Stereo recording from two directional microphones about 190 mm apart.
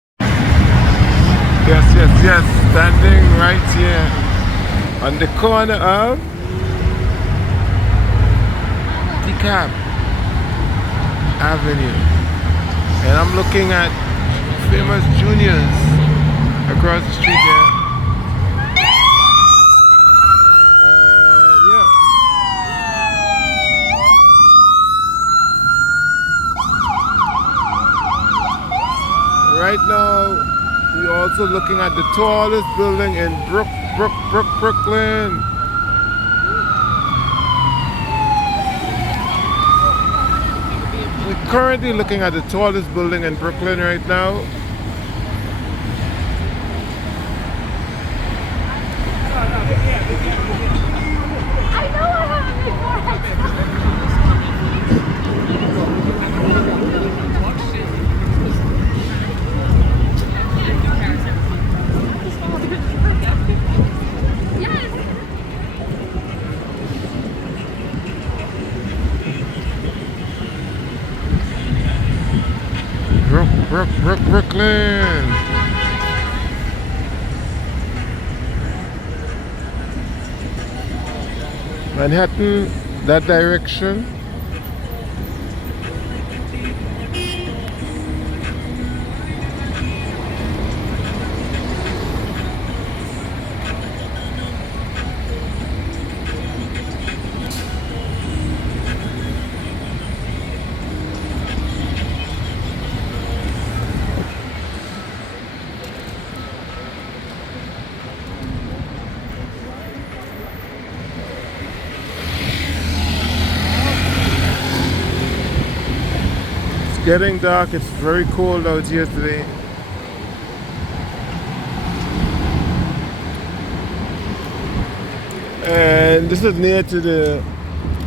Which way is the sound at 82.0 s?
25° left (ahead or behind).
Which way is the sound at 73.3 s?
5° right (ahead or behind).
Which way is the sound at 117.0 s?
25° right (ahead or behind).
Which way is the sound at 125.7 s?
35° right (ahead or behind).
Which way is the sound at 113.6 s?
20° right (ahead or behind).